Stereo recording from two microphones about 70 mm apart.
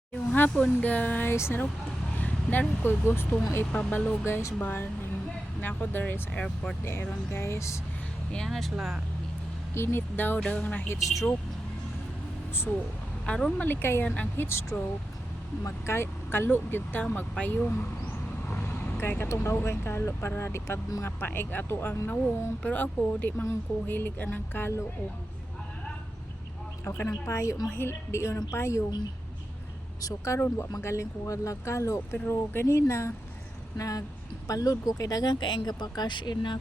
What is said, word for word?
Yung hapon guys, naroon naroon ko gustong ipabalo guys ba na ako dari sa airport deron guys. Yan sila init daw daw na heat stroke. So aron malikayan ang heat stroke, magkalo gyud ta magpayong. Kay katong daw kay kalo para di pa mga paeg ato ang nawong, pero ako di man ko hilig anang kalo o aw kanang payo mahil di yon ang payong. So karon wa magaling ko kalo, pero ganina nagpalod ko kay dagang kaeng pa cash in na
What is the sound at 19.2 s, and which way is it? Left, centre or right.
Speech, left.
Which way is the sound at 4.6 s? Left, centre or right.
Left.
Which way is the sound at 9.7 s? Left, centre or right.
Left.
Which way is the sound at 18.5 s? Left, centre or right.
Left.